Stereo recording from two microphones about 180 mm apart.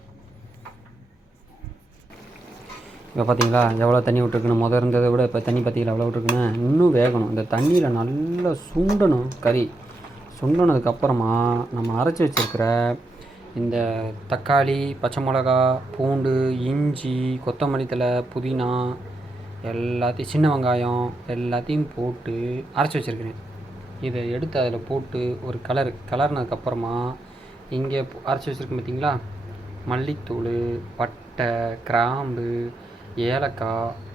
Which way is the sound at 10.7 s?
15° left (ahead or behind).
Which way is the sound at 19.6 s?
Centre (ahead or behind).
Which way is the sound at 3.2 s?
Centre (ahead or behind).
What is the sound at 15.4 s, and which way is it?
Speech, 30° right (ahead or behind).